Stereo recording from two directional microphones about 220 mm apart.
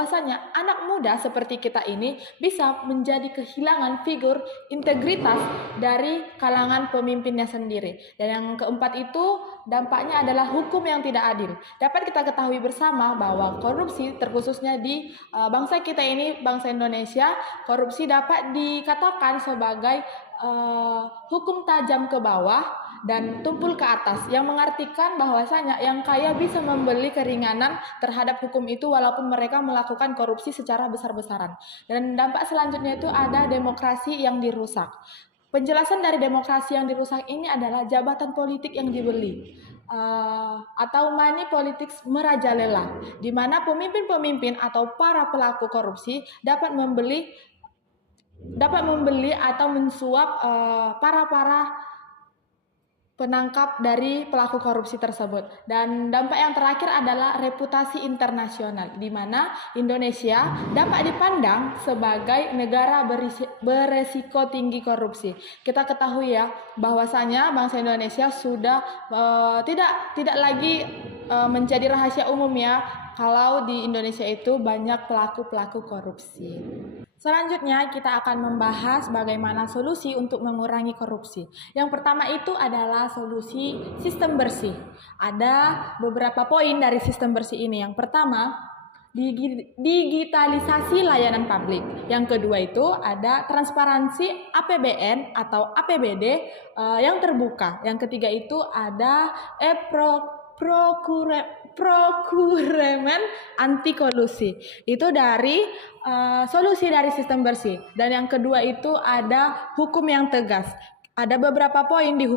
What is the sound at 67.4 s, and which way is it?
A woman's voice, 50° left (ahead or behind).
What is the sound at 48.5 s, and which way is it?
A woman's voice, 50° left (ahead or behind).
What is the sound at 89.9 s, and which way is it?
A woman's voice, 55° left (ahead or behind).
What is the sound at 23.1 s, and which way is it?
A woman's voice, 45° left (ahead or behind).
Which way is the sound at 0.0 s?
50° left (ahead or behind).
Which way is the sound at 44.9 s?
50° left (ahead or behind).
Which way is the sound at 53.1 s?
50° left (ahead or behind).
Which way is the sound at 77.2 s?
50° left (ahead or behind).